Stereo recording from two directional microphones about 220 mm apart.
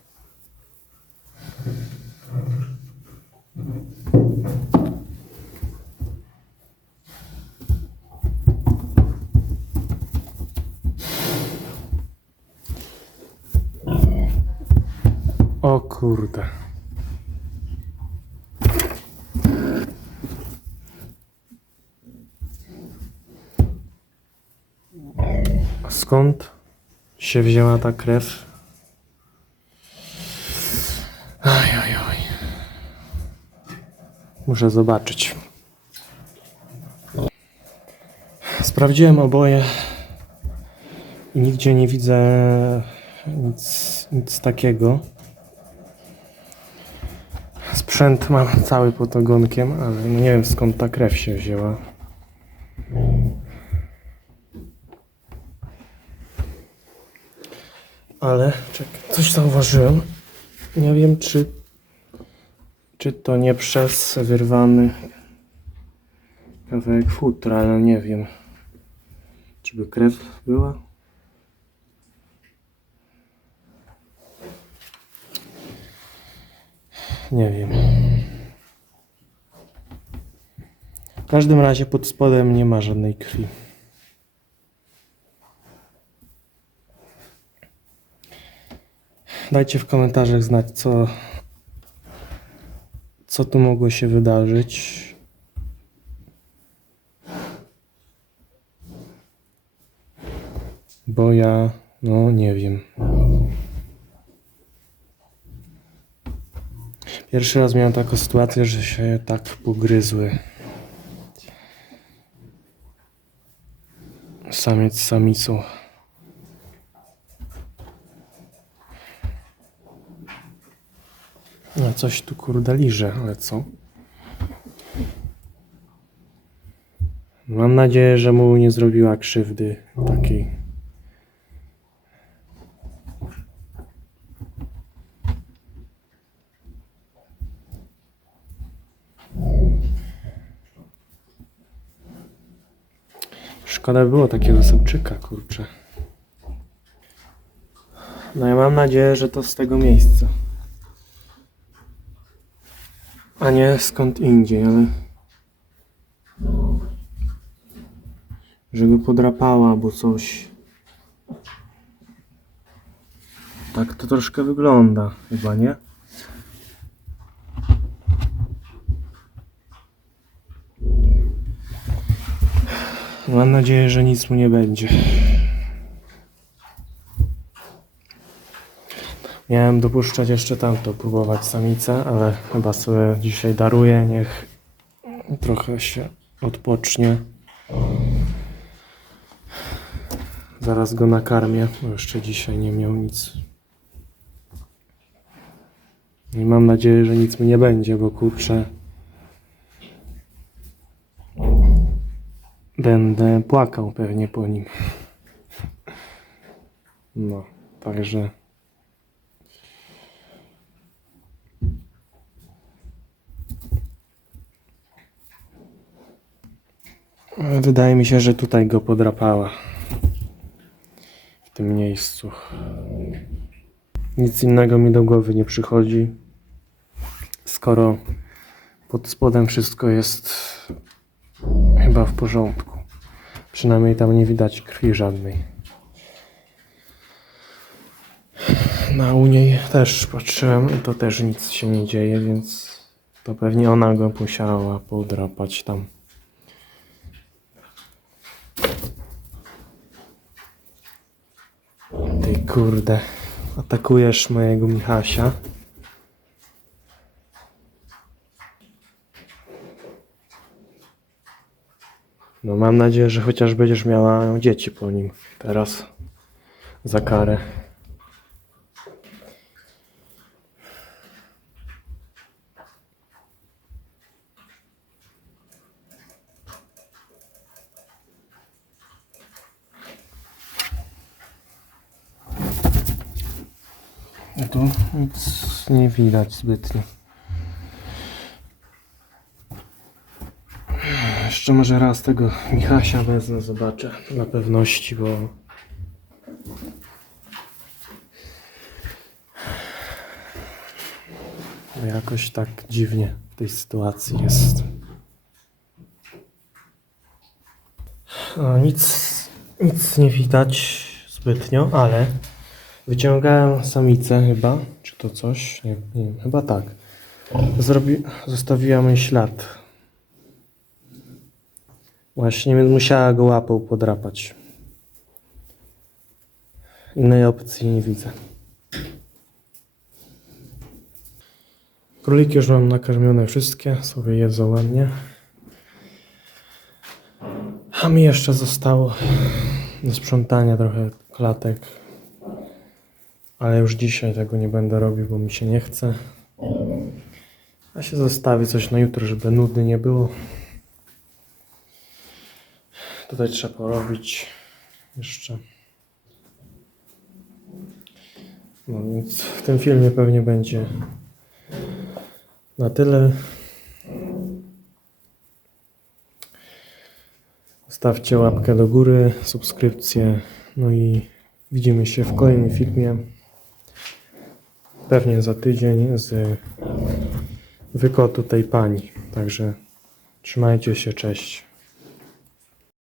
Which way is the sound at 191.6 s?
25° right (ahead or behind).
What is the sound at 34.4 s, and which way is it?
Speech, 20° right (ahead or behind).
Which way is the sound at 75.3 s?
10° right (ahead or behind).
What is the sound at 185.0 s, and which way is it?
Speech, 30° right (ahead or behind).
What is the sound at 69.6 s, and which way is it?
Speech, 10° right (ahead or behind).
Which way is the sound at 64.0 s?
15° right (ahead or behind).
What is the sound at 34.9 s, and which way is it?
Speech, centre (ahead or behind).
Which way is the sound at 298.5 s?
10° left (ahead or behind).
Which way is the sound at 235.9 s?
10° right (ahead or behind).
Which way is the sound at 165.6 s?
Centre (ahead or behind).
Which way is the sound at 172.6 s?
10° right (ahead or behind).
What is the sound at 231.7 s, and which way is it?
Speech, 10° right (ahead or behind).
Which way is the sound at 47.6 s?
10° right (ahead or behind).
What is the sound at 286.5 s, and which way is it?
Speech, 35° left (ahead or behind).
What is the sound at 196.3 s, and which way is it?
Speech, 10° right (ahead or behind).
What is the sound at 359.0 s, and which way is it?
Speech, 5° right (ahead or behind).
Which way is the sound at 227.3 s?
5° right (ahead or behind).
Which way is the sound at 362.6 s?
20° right (ahead or behind).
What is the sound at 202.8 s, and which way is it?
Speech, 5° right (ahead or behind).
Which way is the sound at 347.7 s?
15° right (ahead or behind).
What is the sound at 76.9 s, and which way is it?
Gasp, 15° right (ahead or behind).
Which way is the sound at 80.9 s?
20° right (ahead or behind).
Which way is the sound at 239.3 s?
15° right (ahead or behind).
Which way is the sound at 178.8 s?
25° right (ahead or behind).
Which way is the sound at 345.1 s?
25° right (ahead or behind).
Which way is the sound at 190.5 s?
15° right (ahead or behind).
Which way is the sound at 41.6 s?
30° right (ahead or behind).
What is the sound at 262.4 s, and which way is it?
Speech, centre (ahead or behind).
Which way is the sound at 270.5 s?
10° right (ahead or behind).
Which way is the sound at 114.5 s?
40° right (ahead or behind).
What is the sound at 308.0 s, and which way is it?
A woman's voice, centre (ahead or behind).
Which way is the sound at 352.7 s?
5° right (ahead or behind).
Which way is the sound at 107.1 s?
30° right (ahead or behind).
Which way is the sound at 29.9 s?
Centre (ahead or behind).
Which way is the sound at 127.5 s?
10° right (ahead or behind).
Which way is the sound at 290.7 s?
50° left (ahead or behind).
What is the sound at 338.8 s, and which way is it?
Speech, 35° right (ahead or behind).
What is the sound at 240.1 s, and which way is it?
Speech, 5° right (ahead or behind).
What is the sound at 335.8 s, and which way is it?
Vehicle, 5° right (ahead or behind).